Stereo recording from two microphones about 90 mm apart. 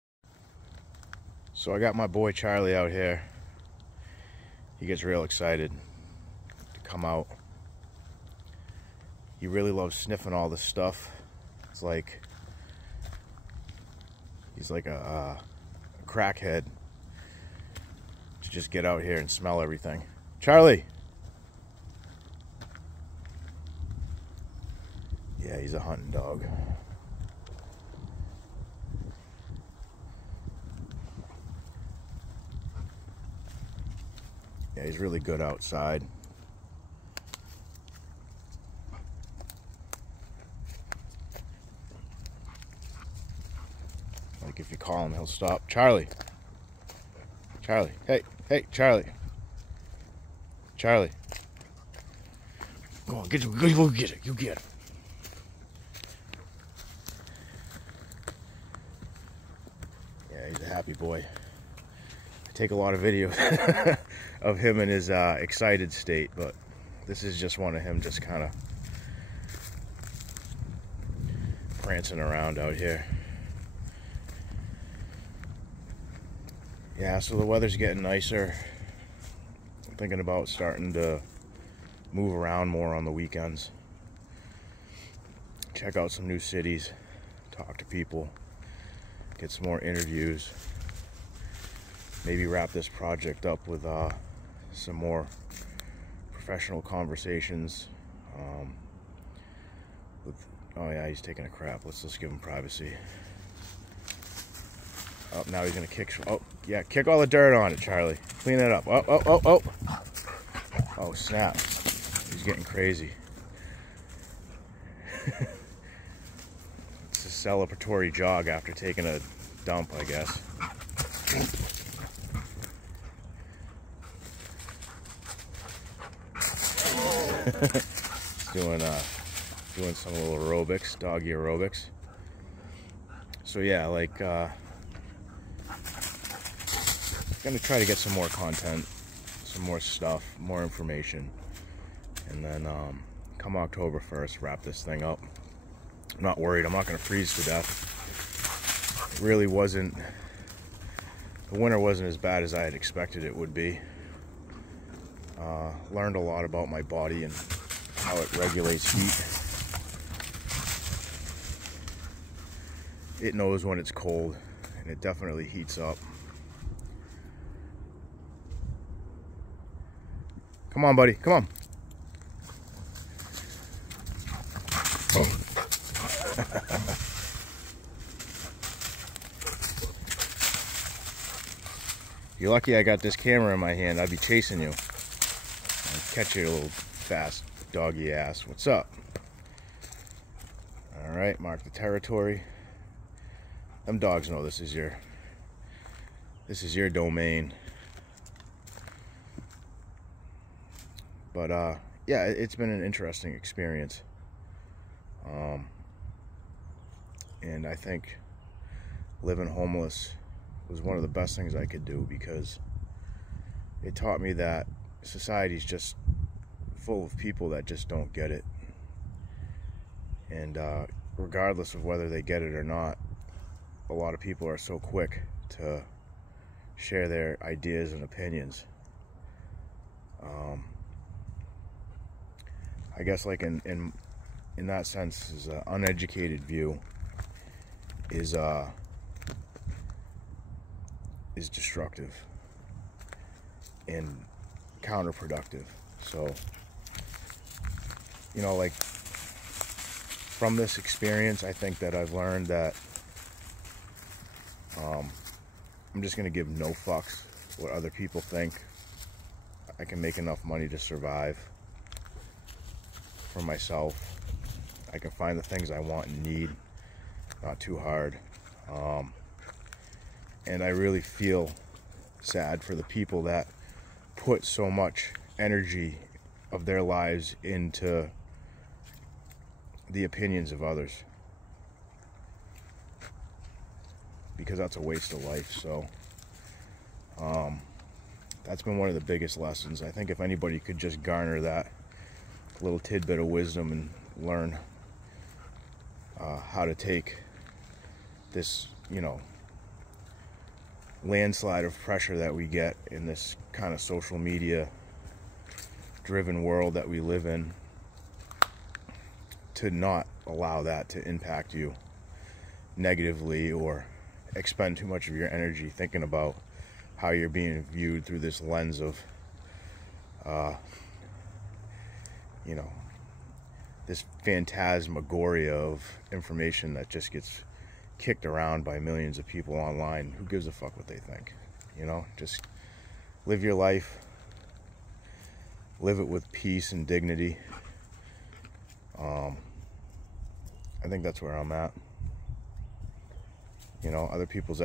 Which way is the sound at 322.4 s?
35° right (ahead or behind).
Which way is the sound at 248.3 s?
45° right (ahead or behind).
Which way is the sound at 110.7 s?
40° left (ahead or behind).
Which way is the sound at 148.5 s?
Centre (ahead or behind).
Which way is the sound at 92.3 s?
35° right (ahead or behind).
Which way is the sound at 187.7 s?
45° right (ahead or behind).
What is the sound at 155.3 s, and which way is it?
Speech, 40° right (ahead or behind).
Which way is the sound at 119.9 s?
15° right (ahead or behind).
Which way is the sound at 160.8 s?
10° right (ahead or behind).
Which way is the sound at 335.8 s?
35° right (ahead or behind).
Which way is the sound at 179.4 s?
25° left (ahead or behind).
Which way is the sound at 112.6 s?
30° right (ahead or behind).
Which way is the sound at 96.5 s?
40° right (ahead or behind).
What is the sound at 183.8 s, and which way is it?
Speech, 35° right (ahead or behind).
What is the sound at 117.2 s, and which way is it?
Speech, 35° right (ahead or behind).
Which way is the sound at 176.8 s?
10° right (ahead or behind).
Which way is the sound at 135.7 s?
30° left (ahead or behind).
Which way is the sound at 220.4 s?
40° right (ahead or behind).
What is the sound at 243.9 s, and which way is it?
Speech, 35° right (ahead or behind).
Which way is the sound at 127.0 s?
70° right (ahead or behind).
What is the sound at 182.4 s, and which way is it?
Speech, 50° right (ahead or behind).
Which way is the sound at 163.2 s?
35° right (ahead or behind).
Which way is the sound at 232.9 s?
25° right (ahead or behind).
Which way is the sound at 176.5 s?
25° right (ahead or behind).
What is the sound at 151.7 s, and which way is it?
Speech, 35° right (ahead or behind).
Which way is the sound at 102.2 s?
35° right (ahead or behind).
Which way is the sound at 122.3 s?
20° left (ahead or behind).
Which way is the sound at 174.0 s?
35° right (ahead or behind).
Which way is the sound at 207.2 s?
35° right (ahead or behind).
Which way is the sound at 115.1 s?
30° right (ahead or behind).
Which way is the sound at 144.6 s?
45° right (ahead or behind).